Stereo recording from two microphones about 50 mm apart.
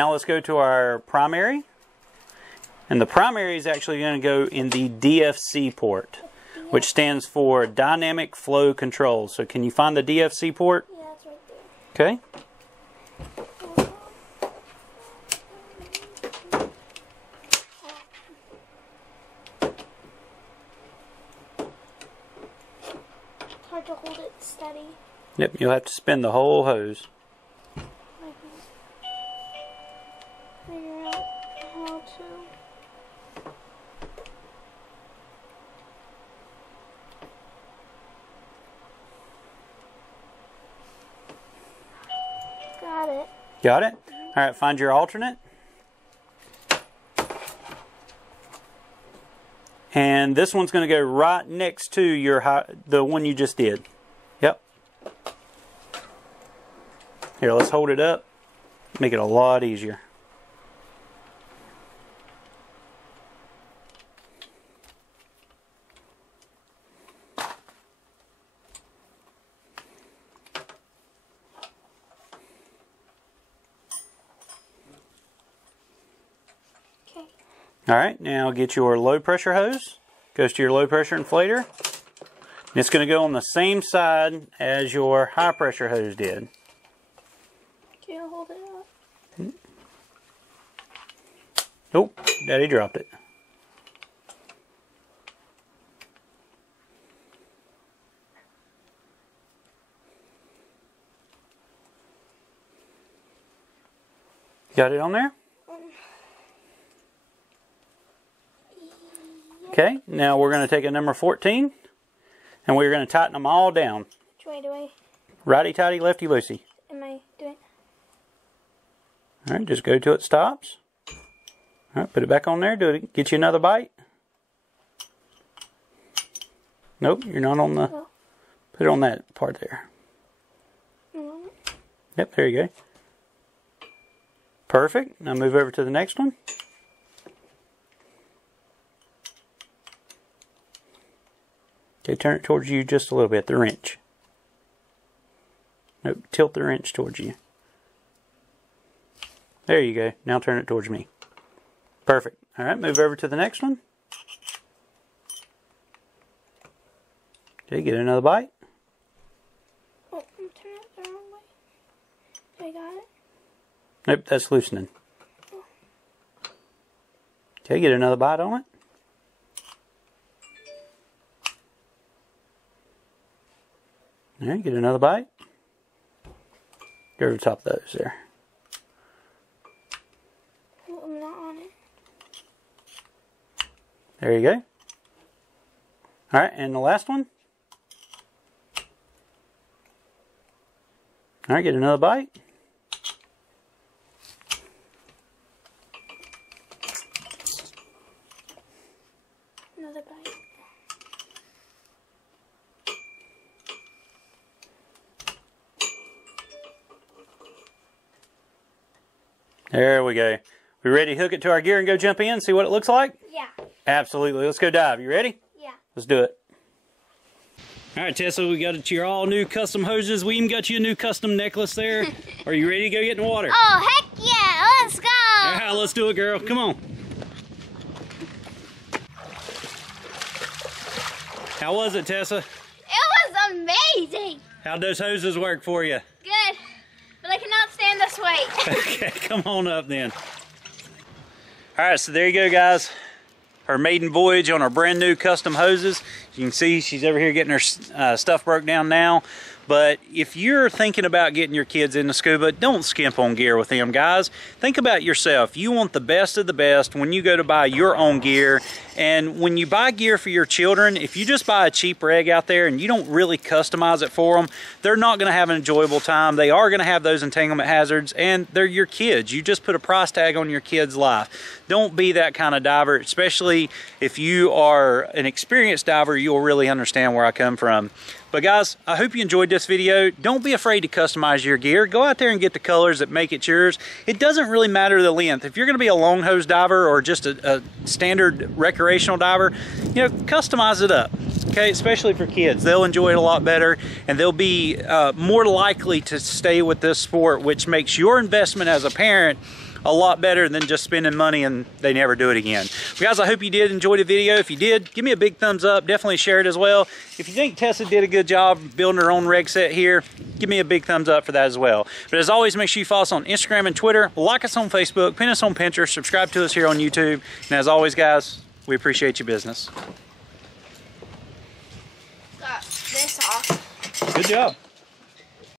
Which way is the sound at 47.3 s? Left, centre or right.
Centre.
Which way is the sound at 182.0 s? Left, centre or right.
Centre.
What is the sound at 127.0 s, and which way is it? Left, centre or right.
Speech, right.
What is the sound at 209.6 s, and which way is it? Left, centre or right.
Speech, centre.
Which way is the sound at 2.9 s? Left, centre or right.
Centre.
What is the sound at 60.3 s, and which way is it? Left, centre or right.
Vehicle, left.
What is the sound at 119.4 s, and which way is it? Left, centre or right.
Speech, right.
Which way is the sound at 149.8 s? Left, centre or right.
Centre.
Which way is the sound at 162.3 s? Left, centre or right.
Centre.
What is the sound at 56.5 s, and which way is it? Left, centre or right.
Tick-tock, centre.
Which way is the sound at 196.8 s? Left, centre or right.
Centre.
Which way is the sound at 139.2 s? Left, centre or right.
Right.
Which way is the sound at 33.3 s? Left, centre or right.
Centre.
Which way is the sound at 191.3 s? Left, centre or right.
Right.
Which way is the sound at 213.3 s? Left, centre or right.
Centre.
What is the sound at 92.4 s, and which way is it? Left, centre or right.
Speech, centre.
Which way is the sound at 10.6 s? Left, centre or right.
Centre.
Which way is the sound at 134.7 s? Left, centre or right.
Right.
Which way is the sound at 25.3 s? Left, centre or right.
Centre.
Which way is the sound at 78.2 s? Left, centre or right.
Centre.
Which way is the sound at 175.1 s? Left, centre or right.
Centre.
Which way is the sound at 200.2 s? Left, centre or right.
Centre.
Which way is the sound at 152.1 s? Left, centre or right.
Centre.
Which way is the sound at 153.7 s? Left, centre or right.
Centre.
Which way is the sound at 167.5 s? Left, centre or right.
Right.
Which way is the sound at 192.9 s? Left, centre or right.
Right.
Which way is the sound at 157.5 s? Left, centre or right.
Centre.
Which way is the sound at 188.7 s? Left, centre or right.
Right.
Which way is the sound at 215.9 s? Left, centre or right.
Right.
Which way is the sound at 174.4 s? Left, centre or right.
Centre.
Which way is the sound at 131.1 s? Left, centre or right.
Centre.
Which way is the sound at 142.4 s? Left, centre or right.
Right.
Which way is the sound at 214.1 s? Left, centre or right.
Centre.